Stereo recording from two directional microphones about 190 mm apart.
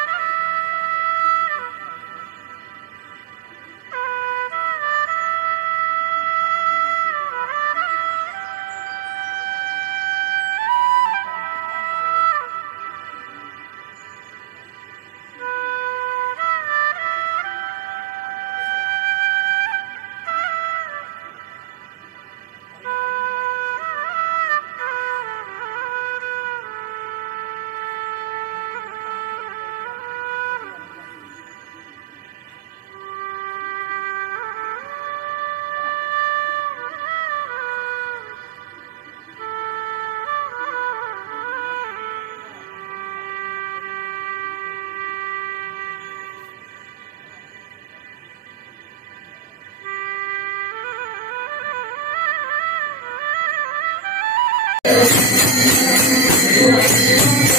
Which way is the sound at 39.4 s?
50° right (ahead or behind).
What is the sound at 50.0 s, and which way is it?
Music, 50° right (ahead or behind).